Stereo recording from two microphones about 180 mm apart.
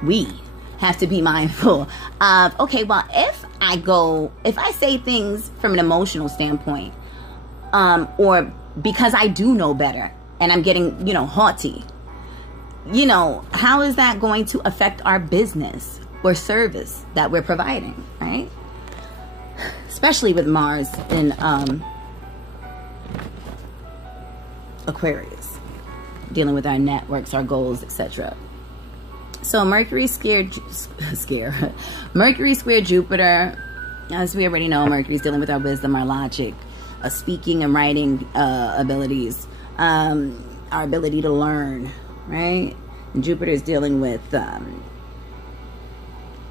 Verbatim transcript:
we have to be mindful of, okay, well, if I go, if I say things from an emotional standpoint, um, or because I do know better and I'm getting, you know, haughty, you know, how is that going to affect our business or service that we're providing, right? Especially with Mars in um, Aquarius, dealing with our networks, our goals, et cetera. So Mercury scared, scare, Mercury square Jupiter. As we already know, Mercury is dealing with our wisdom, our logic, uh, speaking and writing uh, abilities, um, our ability to learn, right? And Jupiter is dealing with um,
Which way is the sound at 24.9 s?
20° right (ahead or behind).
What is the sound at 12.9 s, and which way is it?
A woman's voice, 20° right (ahead or behind).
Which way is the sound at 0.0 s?
25° right (ahead or behind).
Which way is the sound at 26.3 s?
20° right (ahead or behind).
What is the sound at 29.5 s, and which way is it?
A woman's voice, 20° right (ahead or behind).